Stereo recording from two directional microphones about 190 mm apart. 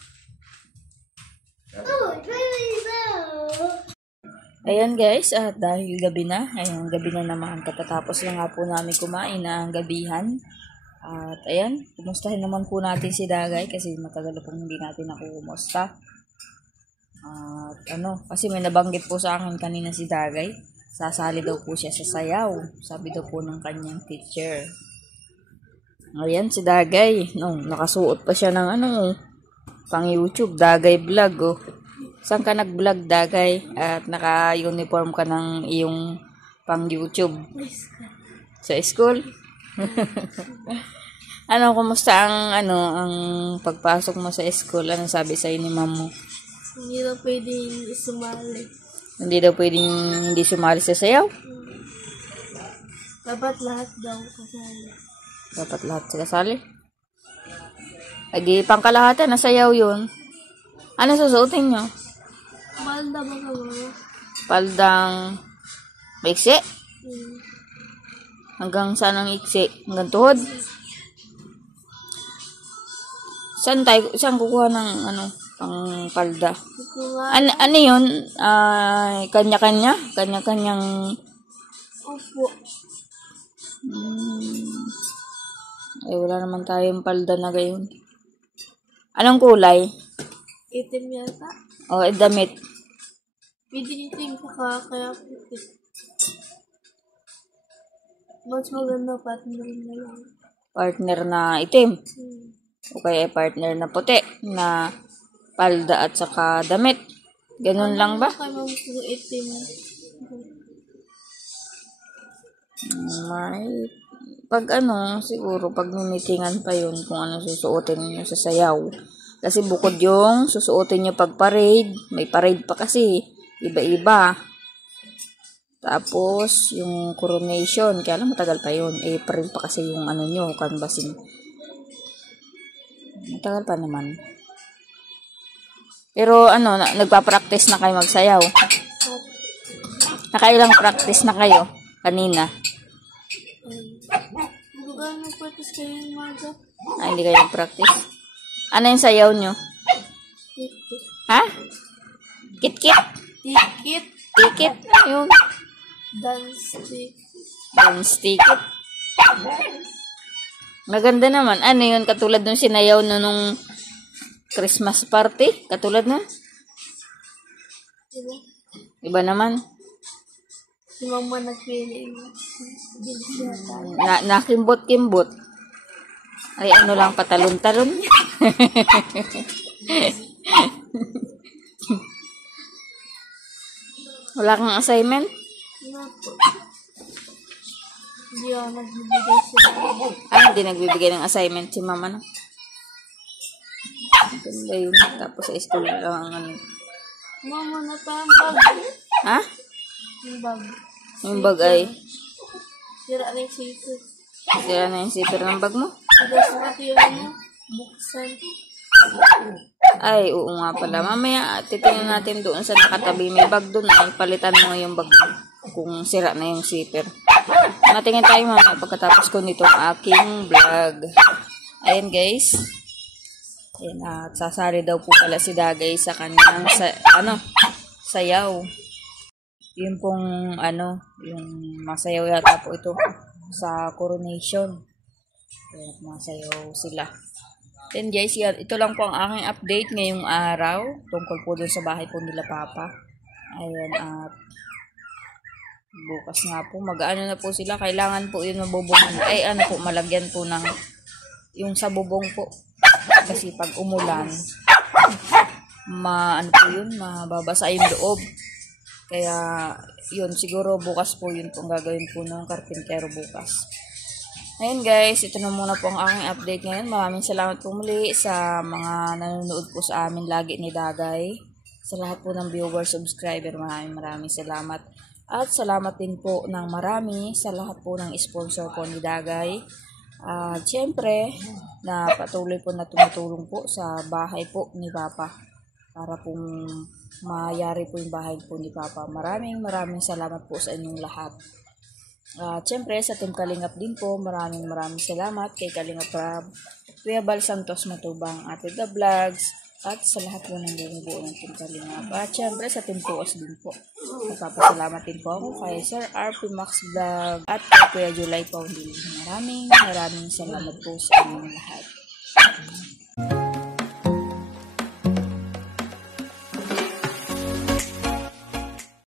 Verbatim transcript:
Oh, really low. Ayan guys, at dahil gabi na, ayan, gabi na naman, katatapos lang nga po namin kumain ng gabihan. At ayan, kumustahin naman po natin si Dagay kasi matagal pong hindi natin nakukumusta. At ano, kasi may nabanggit po sa akin kanina si Dagay, sasali daw po siya sa sayaw, sabi daw po ng kanyang teacher. Ayan si Dagay, no, nakasuot pa siya ng ano, pang YouTube, Dagay Vlog, oh. Saan ka nag-vlog, Dagay? At naka-uniform ka ng iyong pang YouTube. Sa school? Ano, kumusta ang, ano, ang pagpasok mo sa school? Ano sabi sa'yo ni ma'am mo? Hindi daw pwedeng sumali. Hindi daw pwedeng hindi sumali sa sayaw? Dapat lahat daw kasali. Dapat lahat kasali? Ay, di pangkalahatan, na sayaw yun. Ano susuotin nyo? Palda ba ka ba? Paldang maiksi? Hmm. Hanggang saan ang iksi? Hanggang tuhod? Saan tayo, saan kukuha ng ano, pang palda? An ano yun? Uh, kanya-kanya? Kanya-kanyang... Opo. Hmm. Ay, wala naman tayong palda na gayon. Anong kulay? Itim yata. O, oh, damit. Pwede itim ka kaya puti. Mas maganda partner na lang. Partner na itim? Hmm. O kaya partner na puti na palda at saka damit. Ganun ano lang ba? Kaya itim. May... Pag ano, siguro pag mimitingan pa yun kung ano susuotin niyo sa sayaw. Kasi bukod yung susuotin niyo pag parade, may parade pa kasi, iba-iba. Tapos, yung coronation, kaya lang matagal pa yun. April pa kasi yung ano nyo, canvassing. Matagal pa naman. Pero ano, nagpa-practice na kayo magsayaw. Nakailang practice na kayo kanina? Ano practice kayo yung maga? Ah, hindi kayo practice. Ano yung sayaw nyo? Kit-kit. Ha? Kit-kit? Tikit. Tikit? Yung dance stick. Dance tikit. Maganda naman. Ano yun? Katulad nung sinayaw no nung Christmas party? Katulad nun? Diba? Iba naman. Si mama nagpili. Na, nakimbot-kimbot. Ay, ano lang, patalon-talon. Wala kang assignment? Wala po. Hindi ako nagbibigay siya. Ah, hindi nagbibigay ng assignment si mama, no? Ganda yun. Tapos sa school lang ang ano. Mama, natayang bag. Ha? Yung bag. Yung bag ay? Sira na yung zipper. Sira na yung zipper ng bag mo? Tapos natin yung ano, buksan. Ay, oo nga pala. Mamaya, titingnan natin doon sa nakatabi. May bag doon. Ay, palitan mo yung bag kung sira na yung zipper. Matingin tayo mamaya pagkatapos ko nitong aking vlog. Ayan guys. Ayan, at sasali daw po pala si Dagay sa kanyang sa, ano, sayaw. Yun pong, ano, yung masayaw yata po ito sa coronation. Ayan, masayaw sila. Then guys, yan, ito lang po ang aking update ngayong araw tungkol po dun sa bahay po nila Papa. Ayan, at bukas nga po, mag-ano na po sila. Kailangan po yun mabubungan. Ay, ano po, malagyan po ng yung sa bubong po. Kasi pag umulan, ma, ano po yun, mababasa yung loob. Kaya, yun, siguro bukas po yun pong gagawin po ng karpintero bukas. Ayun guys, ito na muna po ang aking update ngayon. Maraming salamat po muli sa mga nanonood po sa amin lagi ni Dagay. Sa lahat po ng viewers, subscriber, maraming maraming salamat. At salamat din po ng marami sa lahat po ng sponsor po ni Dagay. At uh, syempre, na patuloy po na tumutulong po sa bahay po ni Papa. Para pong mayari po yung bahay po ni Papa. Maraming maraming salamat po sa inyong lahat. Uh, Siyempre, sa Team Kalingap din po, maraming maraming salamat kay Kalingap Rab, Kuya Bal Santos Matubang, Ate The Vlogs, at sa lahat po ng buong-buo ng Team Kalingap. At siyempre, sa Team Puos din po. Nagpapasalamat din po ako kay Sir R P Max Vlog at kay Kuya July Paulin. Maraming maraming salamat po sa inyong lahat.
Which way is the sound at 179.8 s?
5° left (ahead or behind).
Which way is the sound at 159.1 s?
25° right (ahead or behind).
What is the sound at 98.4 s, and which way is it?
Speech, 10° left (ahead or behind).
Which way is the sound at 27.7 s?
15° left (ahead or behind).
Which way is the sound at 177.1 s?
5° left (ahead or behind).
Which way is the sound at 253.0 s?
Centre (ahead or behind).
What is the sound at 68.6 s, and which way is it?
A woman's voice, 10° left (ahead or behind).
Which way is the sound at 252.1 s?
20° right (ahead or behind).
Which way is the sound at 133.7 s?
Centre (ahead or behind).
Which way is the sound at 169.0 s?
5° left (ahead or behind).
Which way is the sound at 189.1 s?
20° right (ahead or behind).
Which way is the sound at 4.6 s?
5° right (ahead or behind).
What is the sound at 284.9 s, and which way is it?
Speech, 20° right (ahead or behind).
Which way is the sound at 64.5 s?
10° left (ahead or behind).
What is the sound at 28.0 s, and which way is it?
Speech, 10° right (ahead or behind).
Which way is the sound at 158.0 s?
5° left (ahead or behind).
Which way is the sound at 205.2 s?
20° right (ahead or behind).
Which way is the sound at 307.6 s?
Centre (ahead or behind).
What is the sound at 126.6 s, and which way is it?
A woman's voice, 5° left (ahead or behind).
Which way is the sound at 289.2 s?
5° right (ahead or behind).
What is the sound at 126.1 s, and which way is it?
Speech, 5° right (ahead or behind).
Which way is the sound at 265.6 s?
15° right (ahead or behind).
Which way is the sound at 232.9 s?
5° left (ahead or behind).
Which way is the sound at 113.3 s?
5° left (ahead or behind).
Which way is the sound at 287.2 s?
10° right (ahead or behind).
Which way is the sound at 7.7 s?
Centre (ahead or behind).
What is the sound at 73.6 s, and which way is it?
A woman's voice, 5° left (ahead or behind).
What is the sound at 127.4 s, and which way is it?
A woman's voice, 10° left (ahead or behind).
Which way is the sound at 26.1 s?
5° left (ahead or behind).